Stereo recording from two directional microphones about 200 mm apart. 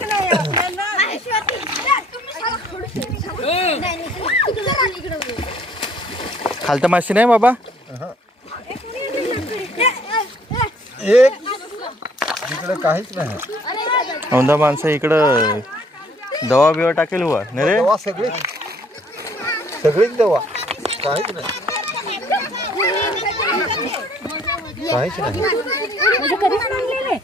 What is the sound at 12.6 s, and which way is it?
Speech, 10° right (ahead or behind).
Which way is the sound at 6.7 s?
5° right (ahead or behind).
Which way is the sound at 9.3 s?
30° left (ahead or behind).